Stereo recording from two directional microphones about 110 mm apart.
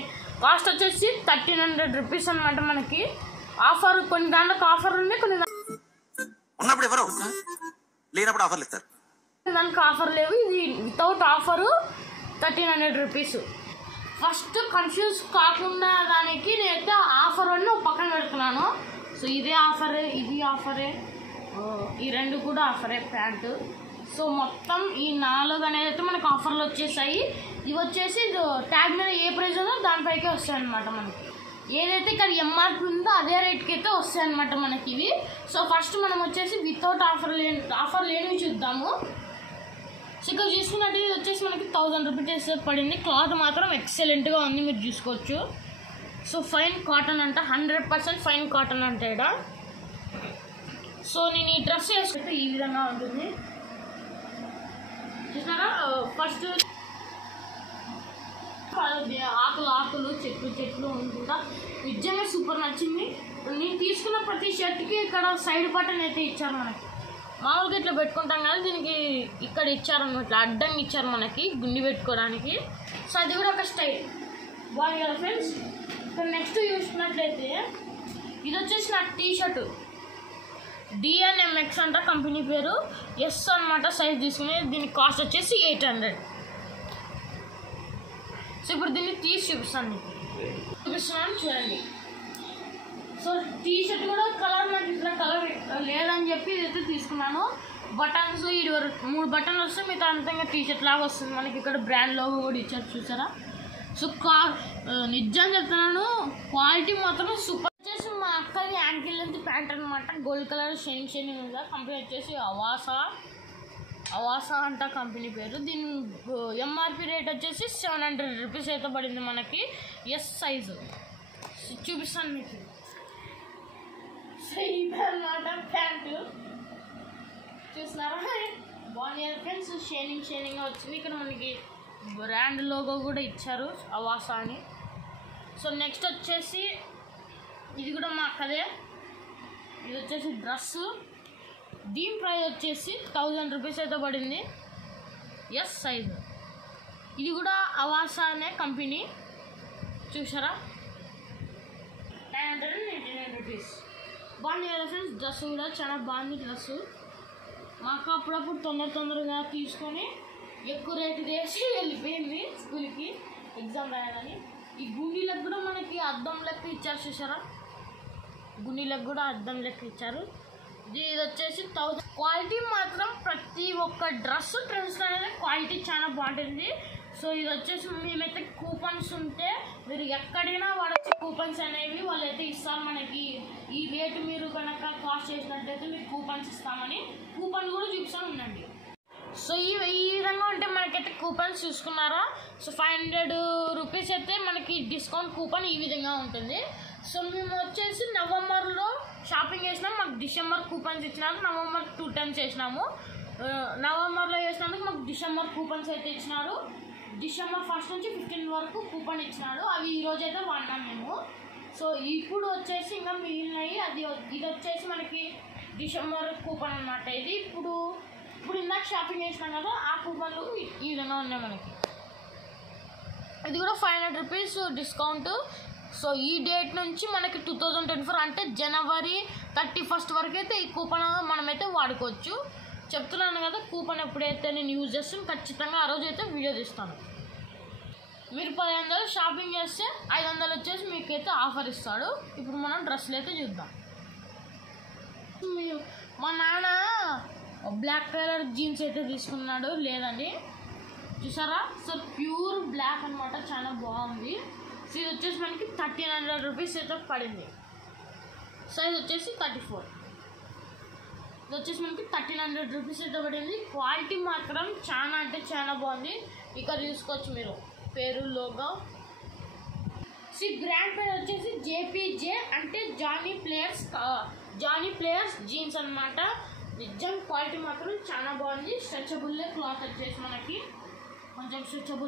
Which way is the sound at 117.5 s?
55° left (ahead or behind).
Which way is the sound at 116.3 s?
35° left (ahead or behind).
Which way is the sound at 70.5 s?
45° left (ahead or behind).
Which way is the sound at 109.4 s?
35° left (ahead or behind).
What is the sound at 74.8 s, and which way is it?
A woman's voice, 15° left (ahead or behind).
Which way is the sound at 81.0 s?
55° left (ahead or behind).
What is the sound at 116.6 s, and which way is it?
A woman's voice, 45° left (ahead or behind).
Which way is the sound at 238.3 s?
50° left (ahead or behind).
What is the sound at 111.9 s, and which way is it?
A woman's voice, 55° left (ahead or behind).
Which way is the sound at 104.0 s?
50° left (ahead or behind).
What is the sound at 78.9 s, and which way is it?
A woman's voice, 30° left (ahead or behind).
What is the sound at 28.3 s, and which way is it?
A woman's voice, 20° left (ahead or behind).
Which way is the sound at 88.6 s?
40° left (ahead or behind).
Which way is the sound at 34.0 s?
40° left (ahead or behind).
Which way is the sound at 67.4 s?
50° left (ahead or behind).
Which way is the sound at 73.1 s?
30° left (ahead or behind).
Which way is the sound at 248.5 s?
45° left (ahead or behind).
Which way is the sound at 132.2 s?
35° left (ahead or behind).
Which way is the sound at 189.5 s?
35° left (ahead or behind).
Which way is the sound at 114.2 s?
50° left (ahead or behind).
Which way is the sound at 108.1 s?
40° left (ahead or behind).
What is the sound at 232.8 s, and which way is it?
A woman's voice, 45° left (ahead or behind).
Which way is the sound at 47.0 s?
45° left (ahead or behind).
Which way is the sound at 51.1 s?
65° left (ahead or behind).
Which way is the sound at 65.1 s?
20° left (ahead or behind).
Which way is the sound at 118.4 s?
60° left (ahead or behind).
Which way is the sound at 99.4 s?
35° left (ahead or behind).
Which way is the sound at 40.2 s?
55° left (ahead or behind).